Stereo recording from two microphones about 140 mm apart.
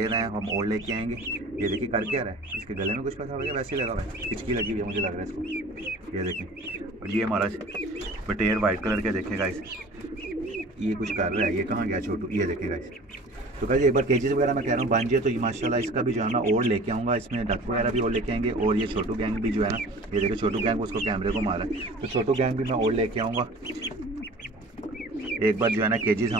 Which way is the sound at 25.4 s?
15° right (ahead or behind).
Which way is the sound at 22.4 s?
45° right (ahead or behind).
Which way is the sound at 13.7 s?
70° right (ahead or behind).